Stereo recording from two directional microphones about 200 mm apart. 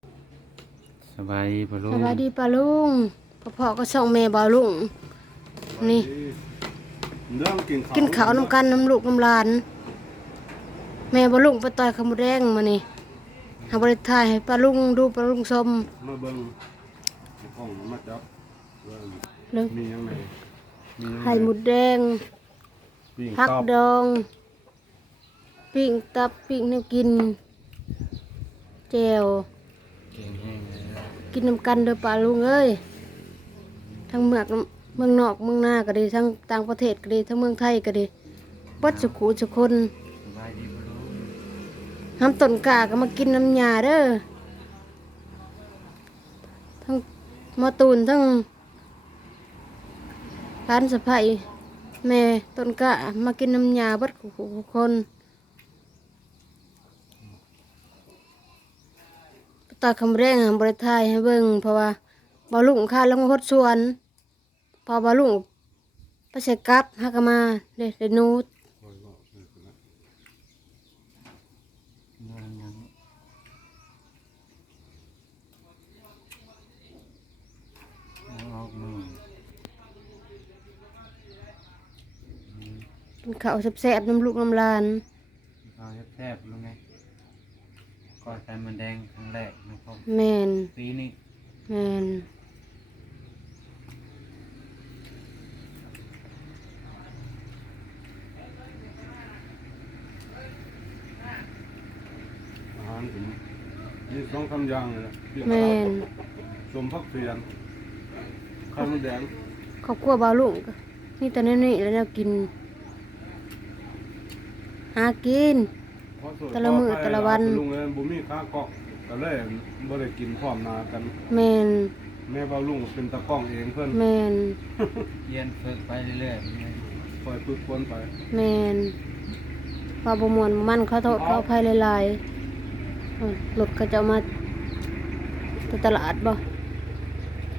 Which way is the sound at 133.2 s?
5° left (ahead or behind).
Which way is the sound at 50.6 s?
Centre (ahead or behind).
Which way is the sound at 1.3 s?
35° right (ahead or behind).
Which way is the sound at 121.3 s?
Centre (ahead or behind).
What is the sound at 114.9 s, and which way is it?
Speech, centre (ahead or behind).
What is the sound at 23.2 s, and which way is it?
A woman's voice, centre (ahead or behind).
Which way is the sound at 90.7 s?
15° left (ahead or behind).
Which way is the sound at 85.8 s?
15° left (ahead or behind).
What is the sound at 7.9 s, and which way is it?
Speech, centre (ahead or behind).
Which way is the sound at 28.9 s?
Centre (ahead or behind).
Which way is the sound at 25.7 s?
Centre (ahead or behind).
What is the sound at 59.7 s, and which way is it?
Speech, centre (ahead or behind).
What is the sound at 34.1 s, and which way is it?
A woman's voice, centre (ahead or behind).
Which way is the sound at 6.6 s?
25° right (ahead or behind).